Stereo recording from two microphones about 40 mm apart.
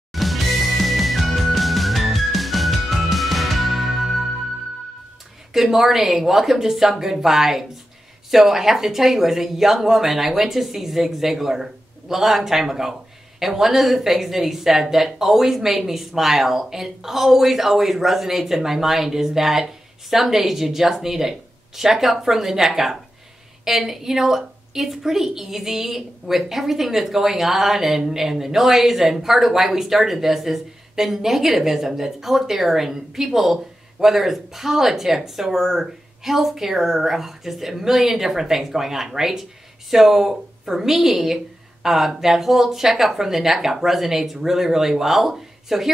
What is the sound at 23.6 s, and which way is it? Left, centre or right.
Speech, centre.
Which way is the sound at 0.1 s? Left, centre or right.
Centre.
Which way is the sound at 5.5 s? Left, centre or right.
Centre.